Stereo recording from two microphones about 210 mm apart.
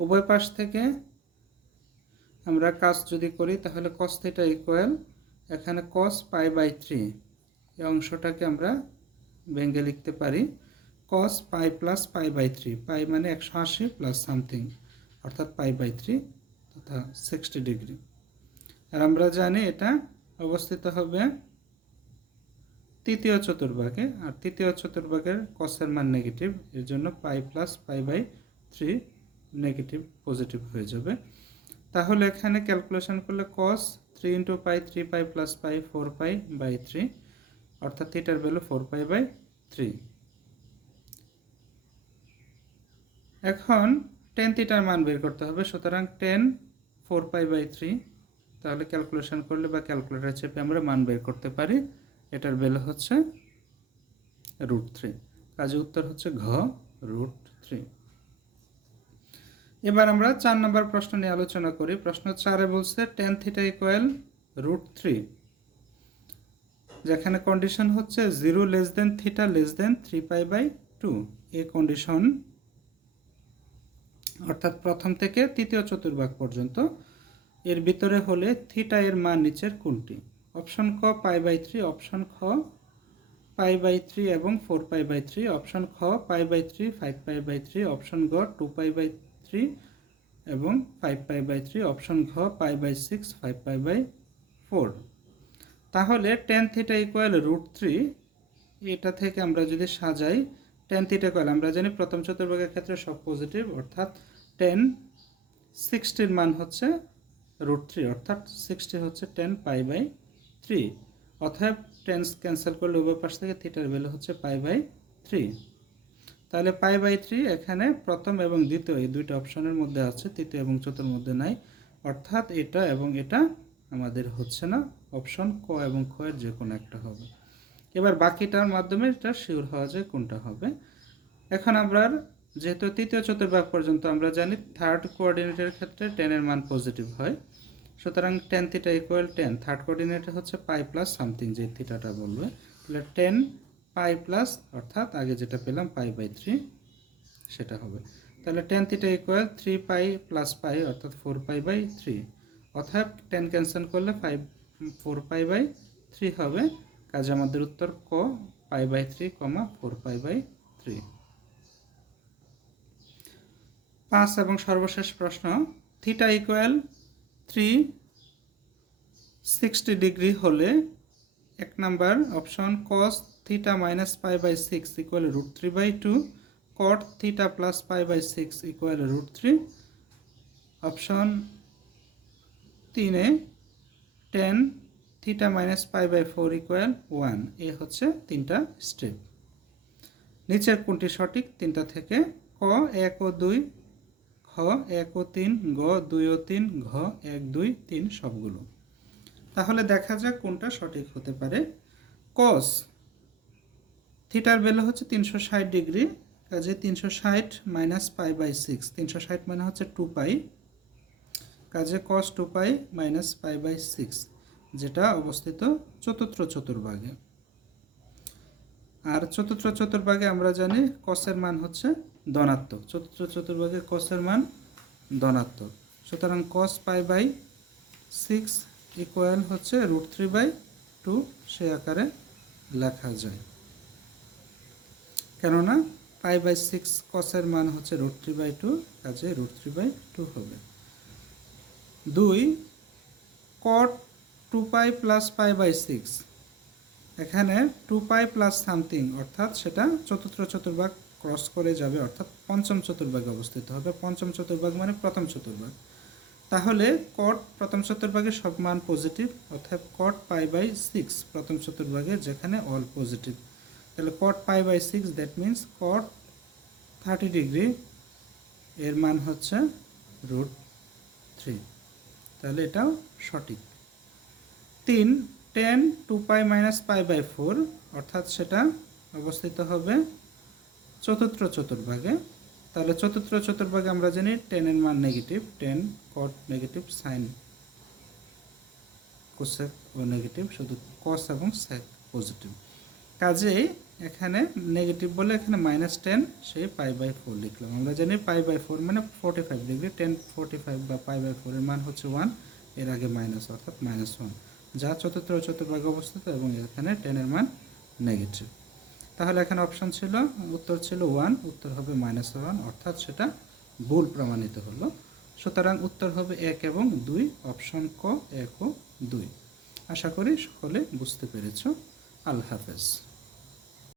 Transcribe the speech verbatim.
উভয় পাশ থেকে আমরা কাজ যদি করি তাহলে cos থিটা ইকুয়াল এখানে cos পাই বাই থ্রি, এই অংশটাকে আমরা ভেঙে লিখতে পারি cos pi plus pi by three, পাই মানে একশো আশি প্লাস সামথিং অর্থাৎ পাই বাই থ্রি তথা সিক্সটি ডিগ্রি। আর আমরা জানি এটা অবস্থিত হবে তৃতীয় চতুর্ভাগে, আর তৃতীয় চতুর্ভাগের কসের মান নেগেটিভ, এর জন্য পাই plus pi by three negative positive হয়ে যাবে। তাহলে এখানে ক্যালকুলেশন করলে cos three into pi three pi plus pi four pi by three অর্থাৎ থিটার value four pi by three. এখন টেন থিটার মান বের করতে হবে, সুতরাং ten four pi by three, তাহলে ক্যালকুলেশন করলে বা ক্যালকুলেটর চেপে আমরা মান বের করতে পারি, এটার ভ্যালু হচ্ছে রুট থ্রি। কাজে উত্তর হচ্ছে ঘ রুট থ্রি। এবার আমরা চার নম্বর প্রশ্ন নিয়ে আলোচনা করি। প্রশ্ন চারে বলছে tan theta equal root three, যেখানে কন্ডিশন হচ্ছে zero less than theta less than three pi by two, এই কন্ডিশন অর্থাৎ প্রথম থেকে তৃতীয় চতুর্ভাগ পর্যন্ত এর ভিতরে হলে থিটা এর মান নিচের কোনটি? অপশন ক পাই বাই থ্রি, অপশন খ পাই বাই থ্রি এবং four pi by three, option খ pi by three five pi by three, option গ টু পাই বাই থ্রি এবং five pi by three, option ঘ pi by six five pi by four. তাহলে tan theta equal root three, এটা থেকে আমরা যদি সাজাই টেন থিটা ইকুয়াল, আমরা জানি প্রথম চতুর্ভাগের ক্ষেত্রে সব পজিটিভ, অর্থাৎ টেন সিক্সটির মান হচ্ছে রুট থ্রি, অর্থাৎ সিক্সটি হচ্ছে টেন পাই বাই থ্রি, অর্থাৎ টেন ক্যান্সেল করলে উভয় পাশ থেকে থিটার ভ্যালু হচ্ছে পাই বাই থ্রি। তাহলে পাই বাই থ্রি এখানে প্রথম এবং দ্বিতীয় এই দুইটা অপশনের মধ্যে আছে, তৃতীয় এবং চতুর্থের মধ্যে নাই, অর্থাৎ এটা এবং এটা আমাদের হচ্ছে না, অপশন ক এবং খ এর যে কোনো একটা হবে। এবার বাকিটার মাধ্যমে এটা শিওর হওয়া যায় কোনটা হবে। এখন আমরা যেহেতু তৃতীয় চতুর্ভাগ পর্যন্ত আমরা জানি থার্ড কোঅর্ডিনেটের ক্ষেত্রে টেনের মান পজিটিভ হয়, সুতরাং tan theta equal ten, third কোঅর্ডিনেটে হচ্ছে পাই প্লাস সামথিং যে থিটাটা বলবে, তাহলে টেন পাই প্লাস অর্থাৎ আগে যেটা পেলাম পাই বাই থ্রি সেটা হবে। তাহলে টেন থিটা ইকুয়াল থ্রি পাই প্লাস পাই অর্থাৎ ফোর পাই বাই থ্রি, অর্থাৎ টেন ক্যান্সেল করলে five four pi by three হবে। কাজে আমাদের উত্তর ক pi by three comma four pi by three. পাঁচ এবং সর্বশেষ প্রশ্ন theta equal three sixty degree হলে এক number option cos theta minus pi by six equal root three by two, caught theta plus pi by six equal root three. Option তিনে tan theta minus pi by four equal one. এ হচ্ছে তিনটা step. নিচের কোনটি সঠিক তিনটা থেকে? ক এক ও দুই, খ এক ও তিন, গ দুই ও তিন, ঘ এক দুই তিন সবগুলো। তাহলে দেখা যাক কোনটা সঠিক হতে পারে। কস থিটার ভ্যালু হচ্ছে তিনশো ষাট ডিগ্রি, কাজে তিনশো ষাট মাইনাস পাই বাই সিক্স, তিনশো ষাট মানে হচ্ছে টু পাই, কাজে কস two pi minus pi by six, যেটা অবস্থিত চতুর্থ চতুর্ভাগে। আর চতুর্থ চতুর্ভাগে আমরা জানি কসের মান হচ্ছে ধনাত্মক, চতুর্থ চতুর্ভাগে কসের মান ধনাত্মক, সুতরাং কস পাই বাই সিক্স ইকুয়াল হচ্ছে রুট থ্রি বাই টু, সে আকারে লেখা যায়। কেননা পাই বাই সিক্স কসের মান হচ্ছে রুট থ্রি বাই টু, কাজে রুট থ্রি বাই টু হবে। দুই cot to pi plus pi by six, এখানে টু পাই প্লাস সামথিং অর্থাৎ সেটা চতুর্থ চতুর্ভাগ ক্রস করে যাবে, অর্থাৎ পঞ্চম চতুর্ভাগে অবস্থিত হবে। পঞ্চম চতুর্ভাগ মানে প্রথম চতুর্ভাগ, তাহলে কট প্রথম চতুর্ভাগে সব মান পজিটিভ, অর্থাৎ কট পাই বাই সিক্স প্রথম চতুর্ভাগে যেখানে অল পজিটিভ, তাহলে কট pi by six that means caught thirty degree এর মান হচ্ছে রুট থ্রি, তাহলে এটাও সঠিক। তিন ten two pi minus pi by four, অর্থাৎ সেটা অবস্থিত হবে চতুর্থ চতুর্ভাগে, তাহলে চতুর্থ চতুর্ভাগে আমরা জানি টেনের মান নেগেটিভ, টেন কট নেগেটিভ, সাইন কোসেক ও নেগেটিভ, শুধু কস এবং সেক পজিটিভ, কাজেই এখানে নেগেটিভ বলে এখানে মাইনাস টেন, সেই পাই বাই ফোর লিখলাম। আমরা জানি পাই বাই ফোর মানে forty five degree, ten forty five বা পাই বাই ফোরের মান হচ্ছে ওয়ান, এর আগে মাইনাস অর্থাৎ মাইনাস ওয়ান, যা চতুর্থ চতুর্ভাগে অবস্থিত এবং এখানে টেনের মান নেগেটিভ। তাহলে এখানে অপশন ছিল, উত্তর ছিল ওয়ান, উত্তর হবে মাইনাস ওয়ান, অর্থাৎ সেটা ভুল প্রমাণিত হলো। সুতরাং উত্তর হবে এক এবং দুই, অপশন ক এক ও দুই। আশা করি সকলে বুঝতে পেরেছ। আল্লাহ হাফেজ।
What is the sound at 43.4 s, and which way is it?
Speech, 50° right (ahead or behind).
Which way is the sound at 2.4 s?
50° right (ahead or behind).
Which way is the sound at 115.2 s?
45° right (ahead or behind).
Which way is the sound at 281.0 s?
55° right (ahead or behind).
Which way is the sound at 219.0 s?
55° right (ahead or behind).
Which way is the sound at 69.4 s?
50° right (ahead or behind).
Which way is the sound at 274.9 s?
55° right (ahead or behind).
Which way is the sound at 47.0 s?
50° right (ahead or behind).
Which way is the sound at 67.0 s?
50° right (ahead or behind).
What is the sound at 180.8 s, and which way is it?
Speech, 50° right (ahead or behind).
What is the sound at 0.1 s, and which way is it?
Speech, 50° right (ahead or behind).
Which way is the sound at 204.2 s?
55° right (ahead or behind).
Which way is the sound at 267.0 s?
55° right (ahead or behind).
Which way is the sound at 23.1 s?
50° right (ahead or behind).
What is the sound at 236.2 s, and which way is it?
Speech, 55° right (ahead or behind).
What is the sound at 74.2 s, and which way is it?
Speech, 50° right (ahead or behind).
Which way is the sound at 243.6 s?
55° right (ahead or behind).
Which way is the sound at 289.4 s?
55° right (ahead or behind).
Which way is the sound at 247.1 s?
55° right (ahead or behind).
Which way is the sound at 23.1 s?
50° right (ahead or behind).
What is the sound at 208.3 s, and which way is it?
Speech, 55° right (ahead or behind).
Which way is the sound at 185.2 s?
50° right (ahead or behind).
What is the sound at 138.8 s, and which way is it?
Speech, 50° right (ahead or behind).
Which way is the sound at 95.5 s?
50° right (ahead or behind).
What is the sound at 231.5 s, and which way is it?
Speech, 60° right (ahead or behind).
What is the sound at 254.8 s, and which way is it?
Speech, 60° right (ahead or behind).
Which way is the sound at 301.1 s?
55° right (ahead or behind).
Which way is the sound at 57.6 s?
50° right (ahead or behind).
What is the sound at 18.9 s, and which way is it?
Speech, 50° right (ahead or behind).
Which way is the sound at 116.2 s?
50° right (ahead or behind).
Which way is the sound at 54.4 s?
50° right (ahead or behind).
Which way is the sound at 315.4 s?
55° right (ahead or behind).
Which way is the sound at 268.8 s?
55° right (ahead or behind).